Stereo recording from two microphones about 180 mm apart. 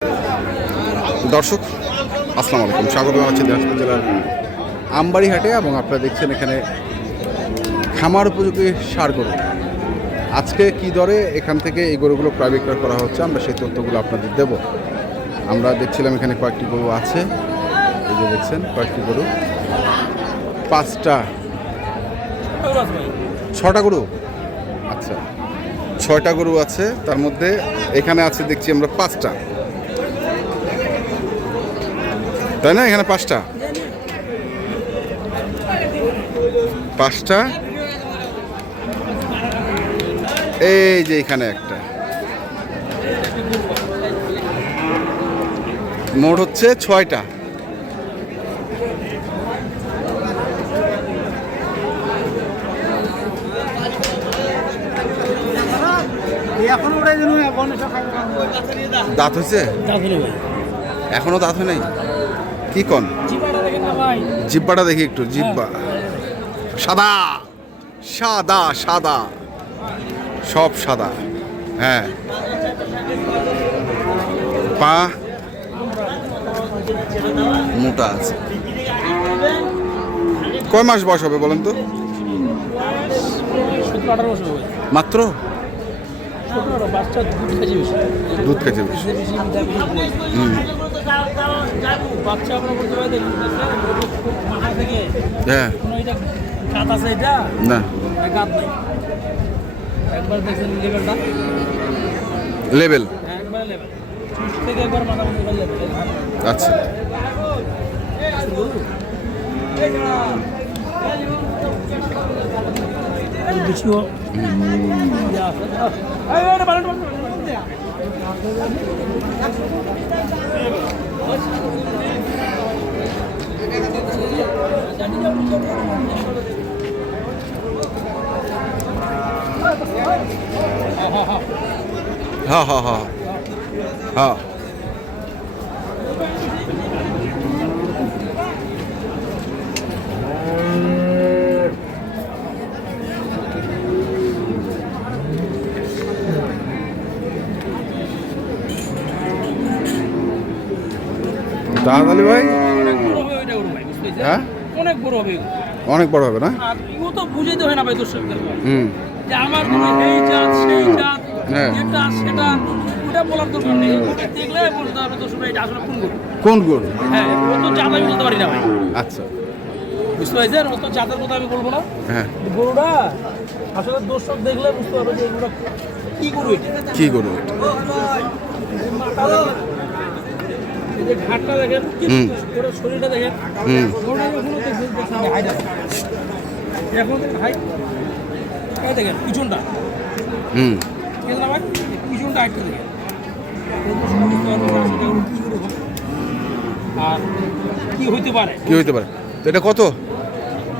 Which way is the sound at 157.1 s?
20° right (ahead or behind).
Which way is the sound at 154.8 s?
55° right (ahead or behind).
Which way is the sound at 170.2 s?
20° left (ahead or behind).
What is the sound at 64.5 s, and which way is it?
Speech, centre (ahead or behind).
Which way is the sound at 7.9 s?
5° left (ahead or behind).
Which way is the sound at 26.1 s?
Centre (ahead or behind).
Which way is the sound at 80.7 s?
Centre (ahead or behind).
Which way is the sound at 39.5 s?
30° left (ahead or behind).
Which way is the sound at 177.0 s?
5° right (ahead or behind).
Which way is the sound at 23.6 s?
Centre (ahead or behind).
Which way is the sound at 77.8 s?
Centre (ahead or behind).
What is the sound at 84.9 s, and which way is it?
A man's voice, 5° right (ahead or behind).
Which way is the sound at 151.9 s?
5° right (ahead or behind).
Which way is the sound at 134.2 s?
10° right (ahead or behind).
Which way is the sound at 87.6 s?
25° left (ahead or behind).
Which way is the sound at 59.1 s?
Centre (ahead or behind).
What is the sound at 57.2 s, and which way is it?
Speech, 60° left (ahead or behind).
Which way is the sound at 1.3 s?
Centre (ahead or behind).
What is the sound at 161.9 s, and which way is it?
Speech, 20° right (ahead or behind).